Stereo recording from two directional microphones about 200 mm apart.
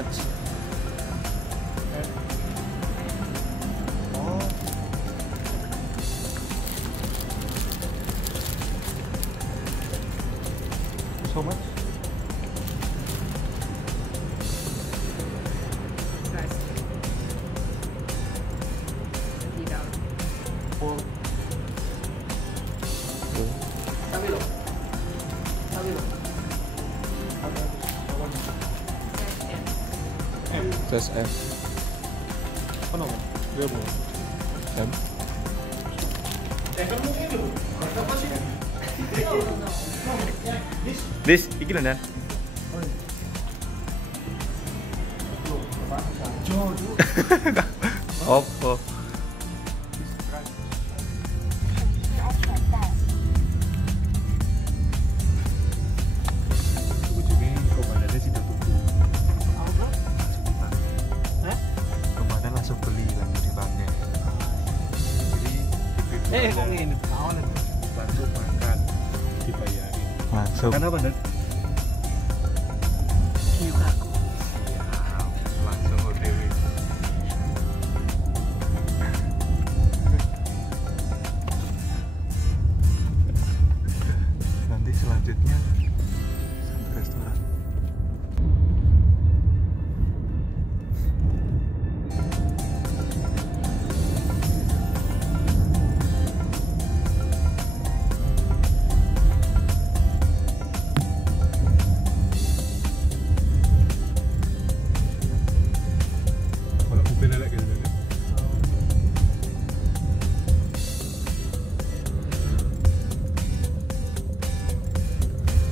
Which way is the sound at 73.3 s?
Centre (ahead or behind).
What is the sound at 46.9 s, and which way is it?
Speech, 5° right (ahead or behind).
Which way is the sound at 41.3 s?
10° right (ahead or behind).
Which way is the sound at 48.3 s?
15° left (ahead or behind).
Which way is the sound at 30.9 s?
25° right (ahead or behind).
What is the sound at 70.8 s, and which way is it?
Speech, 15° left (ahead or behind).